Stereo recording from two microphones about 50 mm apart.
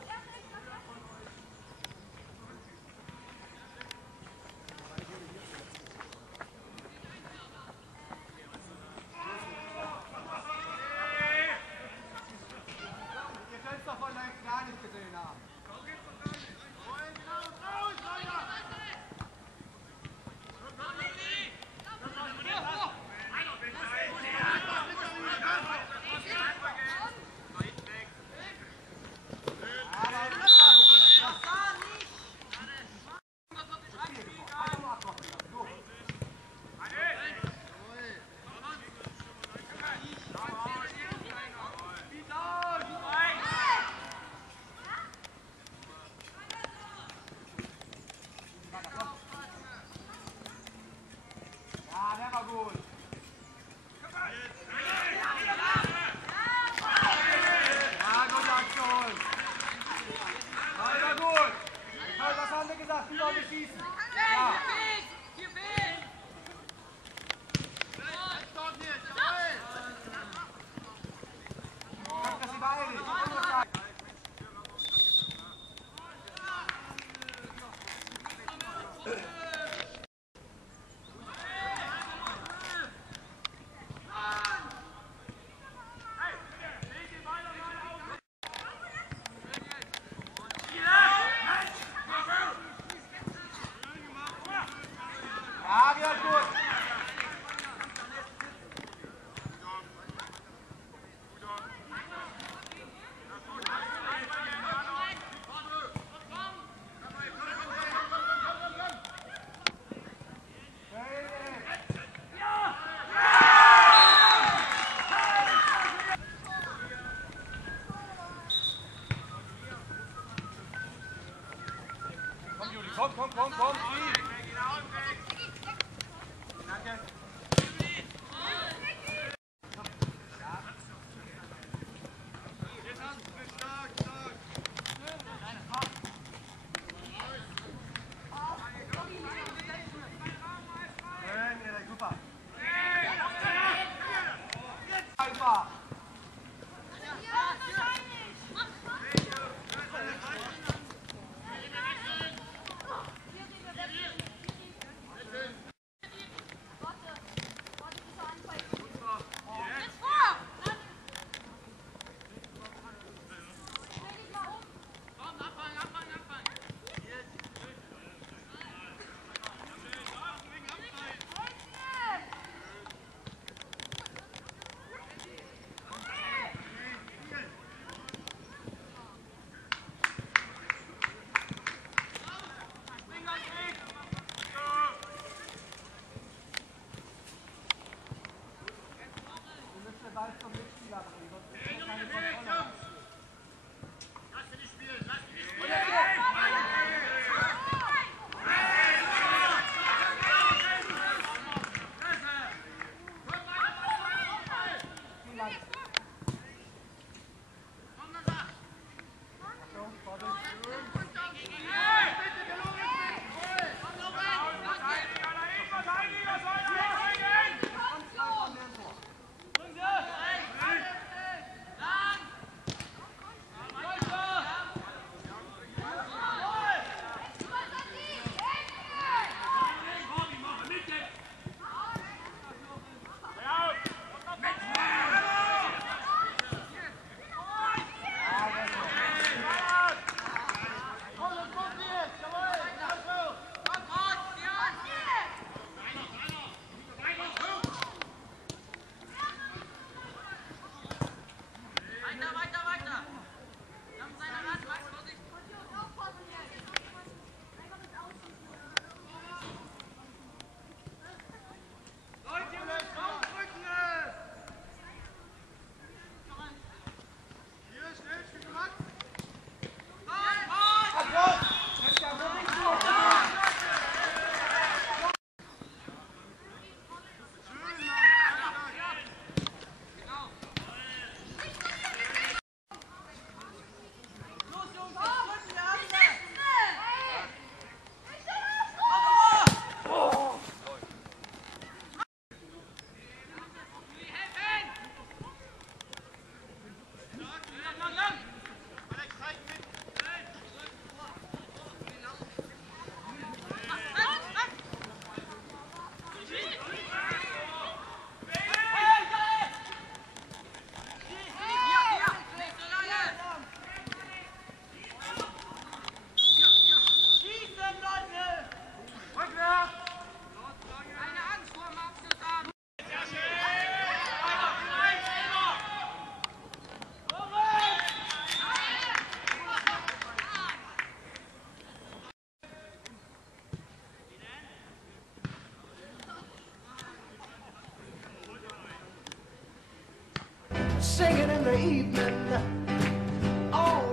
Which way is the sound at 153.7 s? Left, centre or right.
Left.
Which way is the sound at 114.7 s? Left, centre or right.
Left.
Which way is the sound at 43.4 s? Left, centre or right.
Centre.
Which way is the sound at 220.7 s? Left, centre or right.
Left.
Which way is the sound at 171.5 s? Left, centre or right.
Right.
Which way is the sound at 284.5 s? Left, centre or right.
Right.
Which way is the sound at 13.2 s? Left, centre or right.
Left.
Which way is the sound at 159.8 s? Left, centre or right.
Centre.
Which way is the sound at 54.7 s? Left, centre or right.
Left.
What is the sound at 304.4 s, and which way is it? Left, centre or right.
Children playing, centre.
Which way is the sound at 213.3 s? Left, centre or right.
Left.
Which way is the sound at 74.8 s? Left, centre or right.
Left.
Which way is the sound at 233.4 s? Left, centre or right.
Left.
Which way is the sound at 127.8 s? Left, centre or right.
Right.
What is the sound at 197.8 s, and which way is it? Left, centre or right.
Run, left.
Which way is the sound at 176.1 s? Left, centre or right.
Left.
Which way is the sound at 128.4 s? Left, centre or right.
Right.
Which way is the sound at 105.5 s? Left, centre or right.
Left.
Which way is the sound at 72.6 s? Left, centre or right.
Left.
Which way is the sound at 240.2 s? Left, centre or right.
Left.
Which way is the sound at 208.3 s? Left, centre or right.
Left.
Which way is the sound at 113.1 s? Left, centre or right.
Left.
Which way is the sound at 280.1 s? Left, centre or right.
Left.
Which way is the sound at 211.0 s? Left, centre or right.
Centre.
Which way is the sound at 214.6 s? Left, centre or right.
Centre.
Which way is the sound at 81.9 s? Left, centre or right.
Left.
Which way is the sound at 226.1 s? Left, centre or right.
Centre.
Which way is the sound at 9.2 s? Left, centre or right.
Left.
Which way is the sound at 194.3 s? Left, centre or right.
Left.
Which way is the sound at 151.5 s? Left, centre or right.
Left.